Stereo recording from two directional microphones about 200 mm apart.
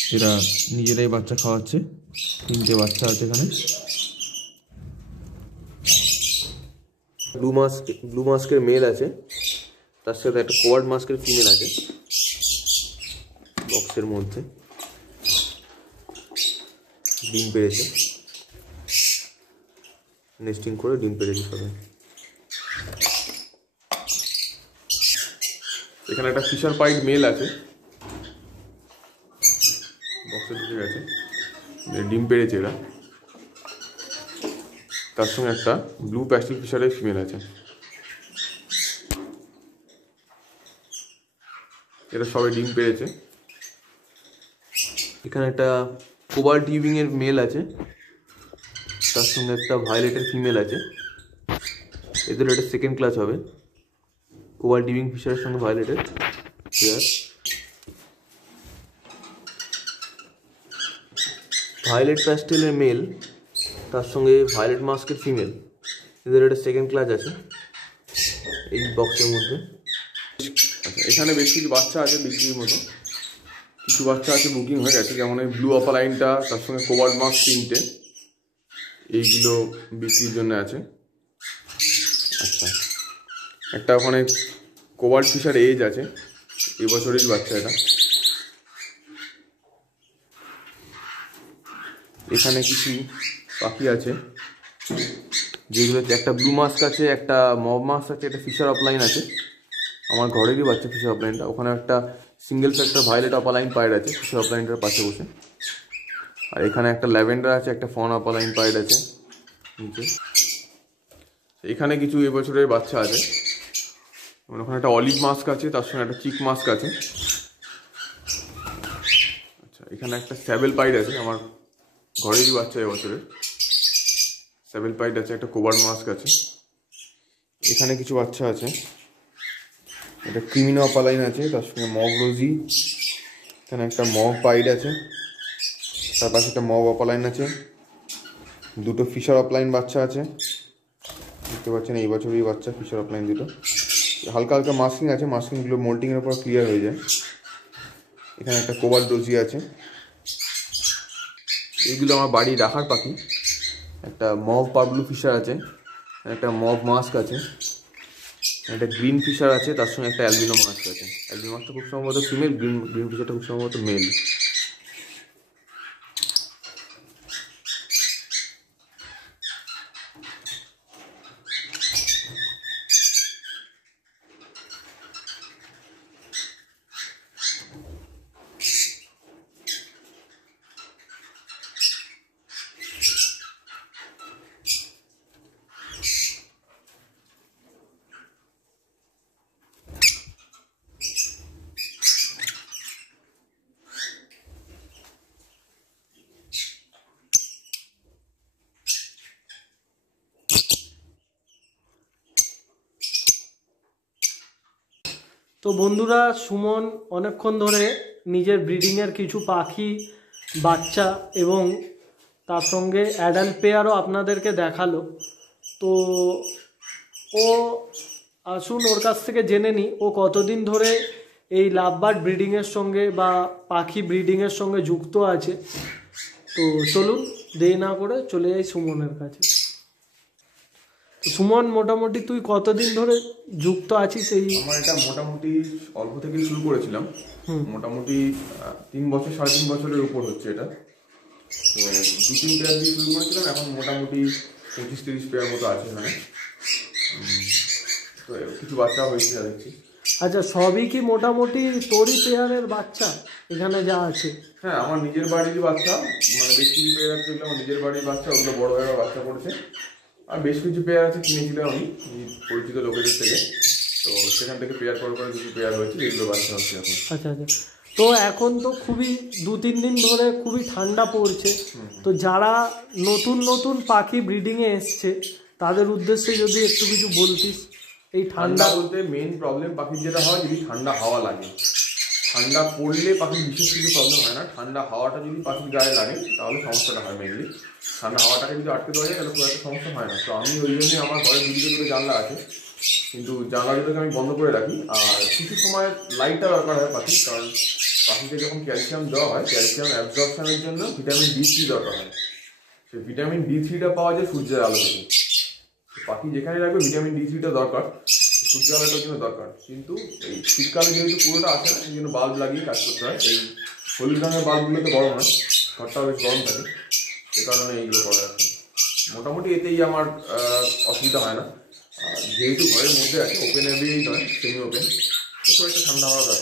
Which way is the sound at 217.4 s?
Centre (ahead or behind).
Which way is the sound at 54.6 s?
Centre (ahead or behind).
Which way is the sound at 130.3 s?
10° right (ahead or behind).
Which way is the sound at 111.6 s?
Centre (ahead or behind).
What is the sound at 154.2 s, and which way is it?
Speech, 20° right (ahead or behind).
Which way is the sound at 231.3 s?
5° right (ahead or behind).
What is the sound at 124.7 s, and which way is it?
Speech, 5° left (ahead or behind).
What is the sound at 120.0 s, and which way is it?
Speech, 5° left (ahead or behind).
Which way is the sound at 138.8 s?
5° right (ahead or behind).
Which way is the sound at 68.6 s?
5° right (ahead or behind).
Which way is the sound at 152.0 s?
5° right (ahead or behind).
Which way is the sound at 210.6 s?
Centre (ahead or behind).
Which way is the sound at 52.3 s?
Centre (ahead or behind).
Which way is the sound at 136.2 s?
Centre (ahead or behind).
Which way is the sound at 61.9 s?
5° right (ahead or behind).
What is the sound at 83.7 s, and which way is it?
Speech, centre (ahead or behind).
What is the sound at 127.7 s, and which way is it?
Speech, centre (ahead or behind).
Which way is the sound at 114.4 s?
5° left (ahead or behind).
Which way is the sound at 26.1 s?
Centre (ahead or behind).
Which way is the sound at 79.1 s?
5° right (ahead or behind).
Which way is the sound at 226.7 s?
Centre (ahead or behind).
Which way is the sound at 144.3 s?
5° right (ahead or behind).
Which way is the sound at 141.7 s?
5° right (ahead or behind).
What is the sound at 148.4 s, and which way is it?
Speech, centre (ahead or behind).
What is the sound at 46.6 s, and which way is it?
Speech, centre (ahead or behind).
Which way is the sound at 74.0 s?
Centre (ahead or behind).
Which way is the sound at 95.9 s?
10° right (ahead or behind).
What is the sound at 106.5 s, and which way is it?
Speech, 10° right (ahead or behind).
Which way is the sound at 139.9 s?
5° right (ahead or behind).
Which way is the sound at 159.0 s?
5° right (ahead or behind).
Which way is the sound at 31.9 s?
Centre (ahead or behind).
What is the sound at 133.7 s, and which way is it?
Speech, 5° right (ahead or behind).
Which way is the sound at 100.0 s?
15° right (ahead or behind).